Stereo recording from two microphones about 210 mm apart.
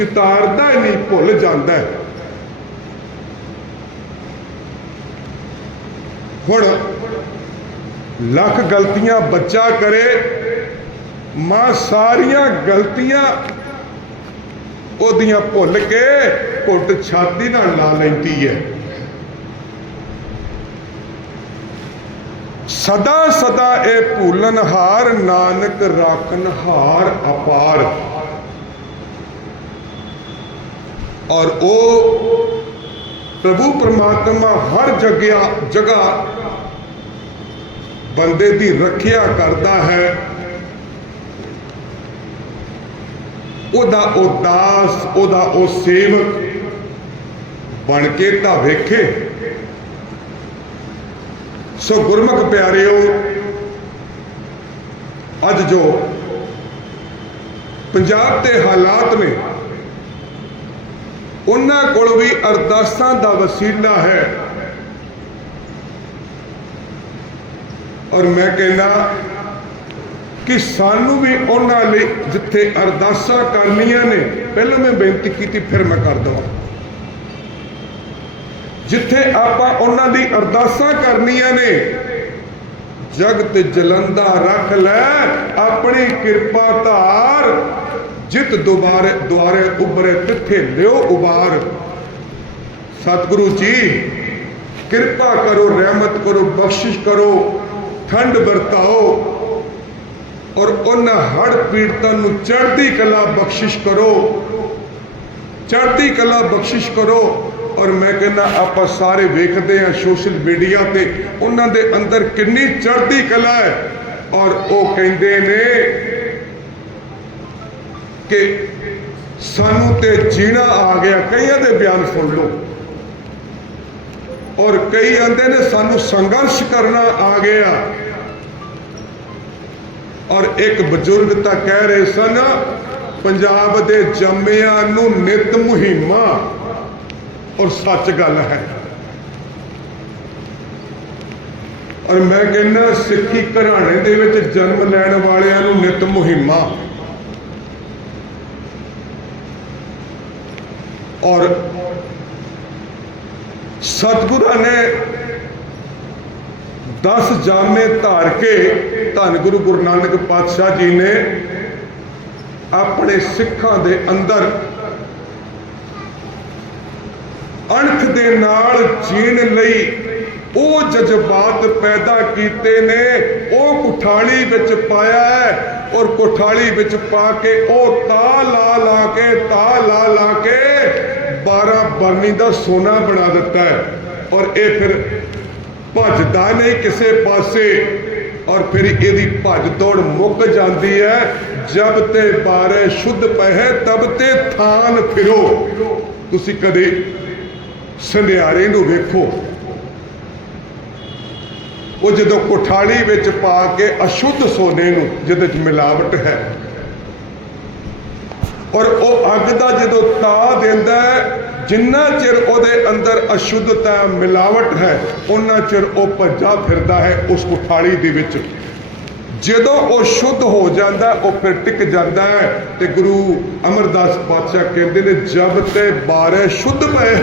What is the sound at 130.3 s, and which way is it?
A man's voice, 50° left (ahead or behind).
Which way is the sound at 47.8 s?
50° left (ahead or behind).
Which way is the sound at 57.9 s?
50° left (ahead or behind).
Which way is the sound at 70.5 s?
50° left (ahead or behind).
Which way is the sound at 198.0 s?
50° left (ahead or behind).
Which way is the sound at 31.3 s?
50° left (ahead or behind).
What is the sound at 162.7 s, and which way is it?
A man's voice, 55° left (ahead or behind).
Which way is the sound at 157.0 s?
55° left (ahead or behind).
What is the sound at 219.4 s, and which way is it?
A man's voice, 50° left (ahead or behind).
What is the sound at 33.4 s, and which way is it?
A man's voice, 50° left (ahead or behind).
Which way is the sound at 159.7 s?
50° left (ahead or behind).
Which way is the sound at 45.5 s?
50° left (ahead or behind).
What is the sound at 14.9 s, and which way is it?
A man's voice, 55° left (ahead or behind).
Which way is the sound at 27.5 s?
45° left (ahead or behind).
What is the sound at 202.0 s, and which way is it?
A man's voice, 50° left (ahead or behind).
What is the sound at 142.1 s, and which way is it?
A man's voice, 50° left (ahead or behind).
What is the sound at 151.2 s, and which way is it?
A man's voice, 50° left (ahead or behind).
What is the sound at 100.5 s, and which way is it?
A man's voice, 50° left (ahead or behind).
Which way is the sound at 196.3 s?
45° left (ahead or behind).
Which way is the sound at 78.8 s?
50° left (ahead or behind).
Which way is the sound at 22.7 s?
50° left (ahead or behind).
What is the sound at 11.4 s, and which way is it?
A man's voice, 50° left (ahead or behind).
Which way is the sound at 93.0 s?
50° left (ahead or behind).